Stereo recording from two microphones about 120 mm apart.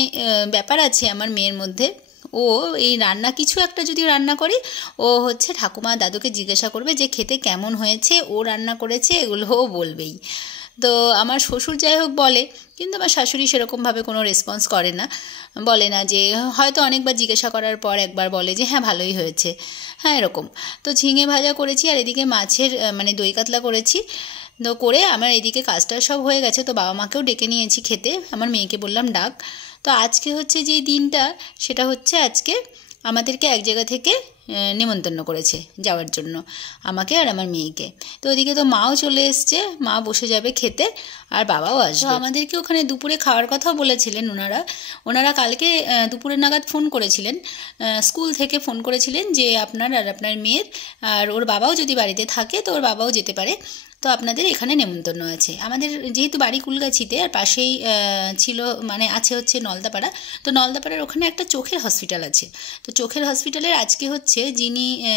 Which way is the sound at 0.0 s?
45° left (ahead or behind).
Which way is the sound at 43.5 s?
50° left (ahead or behind).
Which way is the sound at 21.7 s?
45° left (ahead or behind).